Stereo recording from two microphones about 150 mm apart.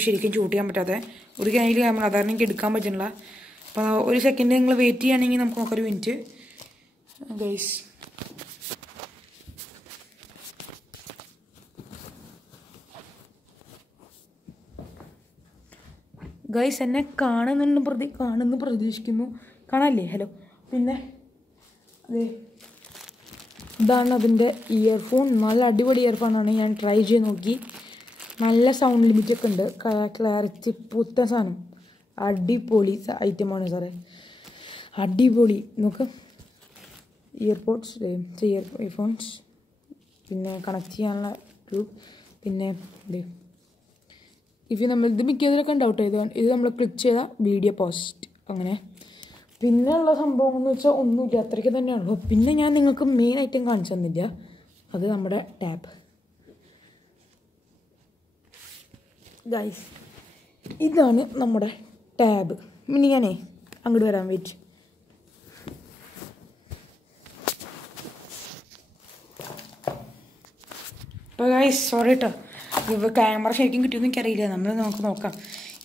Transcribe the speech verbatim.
ശരിക്കും ഷൂട്ട് ചെയ്യാൻ പറ്റാതെ ഒരു കയ്യിൽ ക്യാമറ അതാണ് എനിക്ക് എടുക്കാൻ പറ്റുന്നില്ല. അപ്പോൾ ഒരു സെക്കൻഡ് നിങ്ങൾ വെയിറ്റ് ചെയ്യുകയാണെങ്കിൽ നമുക്ക് നോക്കാം. ഒരു മിനിറ്റ് ഗൈസ്. ഗൈസ് എന്നെ കാണുന്നുണ്ട് പ്രതി കാണുന്നു പ്രതീക്ഷിക്കുന്നു. കാണാല്ലേ? ഹലോ. പിന്നെ അതെ ഇതാണ് അതിൻ്റെ ഇയർഫോൺ. നല്ല അടിപൊളി ഇയർഫോണാണ്. ഞാൻ ട്രൈ ചെയ്ത് നോക്കി. നല്ല സൗണ്ട് ലിമിറ്റൊക്കെ ഉണ്ട്. ക്ലാരിറ്റി പുത്ത സാധനം. അടിപൊളി ഐറ്റമാണ് സാറേ. അടിപൊളി. നോക്ക് ഇയർപോഡ്സ് ഇയർ ഇയർഫോൺസ് പിന്നെ കണക്ട് ചെയ്യാനുള്ള ട്യൂബ്. പിന്നെ ഇത് ഇത് നമ്മൾ ഇത് മിക്കതിലൊക്കെ ഉണ്ടാവും കേട്ടോ. ഇത് ഇത് നമ്മൾ ക്ലിക്ക് ചെയ്താൽ വീഡിയോ പോസ്റ്റ് അങ്ങനെ. പിന്നെ ഉള്ള സംഭവം എന്ന് വെച്ചാൽ ഒന്നുമില്ല, അത്രയ്ക്ക് തന്നെയാണല്ലോ. പിന്നെ ഞാൻ നിങ്ങൾക്ക് മെയിൻ ഐറ്റം കാണിച്ചു തന്നില്ല. അത് നമ്മുടെ ടാബ് ഗൈസ്. ഇതാണ് നമ്മുടെ ടാബ്. പിന്നെ ഞാനേ അങ്ങോട്ട് വരാൻ വെയിറ്റ്. അപ്പോൾ ഗൈസ് സോറി കേട്ടോ, ക്യാമറ ശരിക്കും കിട്ടുമെന്ന് എനിക്കറിയില്ല. നമ്മൾ നമുക്ക് നോക്കാം.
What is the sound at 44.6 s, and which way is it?
Speech, 30° left (ahead or behind).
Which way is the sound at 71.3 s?
5° left (ahead or behind).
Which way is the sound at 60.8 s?
25° left (ahead or behind).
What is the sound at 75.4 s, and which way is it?
Squish, 5° left (ahead or behind).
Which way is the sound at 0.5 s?
10° right (ahead or behind).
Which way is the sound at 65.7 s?
35° left (ahead or behind).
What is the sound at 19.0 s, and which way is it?
Speech, 20° left (ahead or behind).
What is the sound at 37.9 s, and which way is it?
Speech, 30° left (ahead or behind).